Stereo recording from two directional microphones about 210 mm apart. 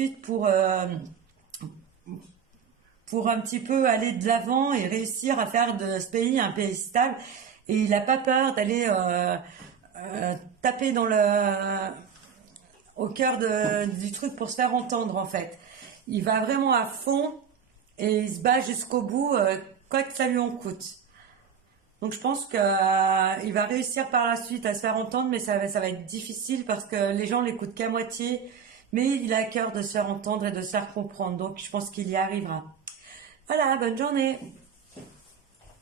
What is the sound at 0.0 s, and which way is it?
Speech, 40° right (ahead or behind).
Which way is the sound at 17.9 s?
45° right (ahead or behind).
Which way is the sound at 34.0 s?
45° right (ahead or behind).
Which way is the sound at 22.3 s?
50° right (ahead or behind).